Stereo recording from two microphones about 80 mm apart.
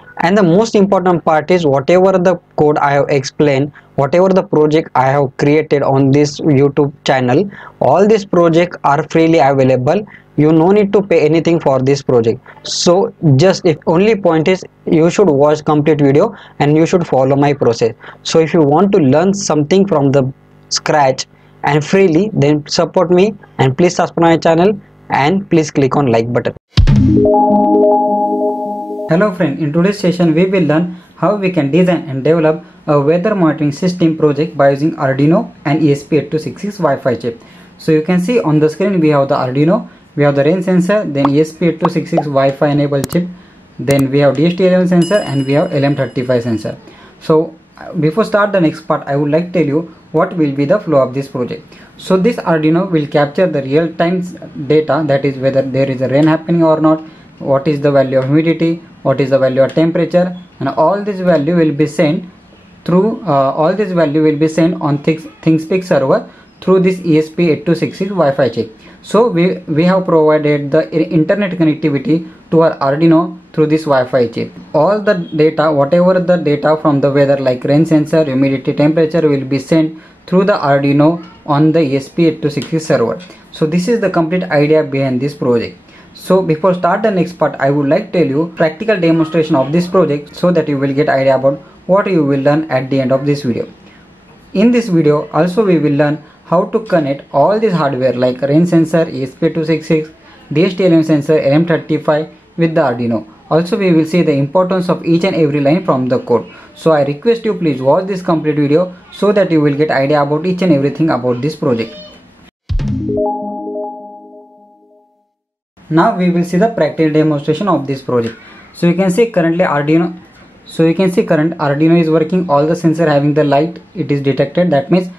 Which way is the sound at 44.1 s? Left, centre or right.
Right.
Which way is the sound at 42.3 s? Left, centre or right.
Right.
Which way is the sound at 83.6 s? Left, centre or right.
Right.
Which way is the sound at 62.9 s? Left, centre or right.
Centre.